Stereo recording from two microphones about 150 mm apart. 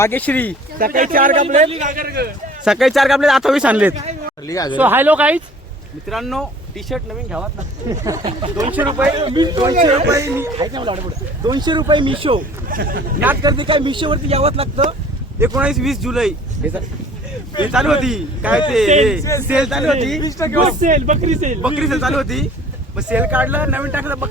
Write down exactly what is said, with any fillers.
भाग्यश्री सकाळी चार कापले सकाळी चार कापले आता वीस आणलेत. सो हॅलो गाईज मित्रांनो, टी शर्ट नवीन घ्यावात ना. दोनशे रुपये दोनशे रुपये दोनशे रुपये मिशो नाट करते काय. मिशो वरती यावंच लागतं. एकोणावीस वीस जुलै चालू होती काय ते सेल चालू होती. बकरी सेल बकरी सेल चालू होती. मग सेल काढलं नवीन टाकलं.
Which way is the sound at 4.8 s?
15° right (ahead or behind).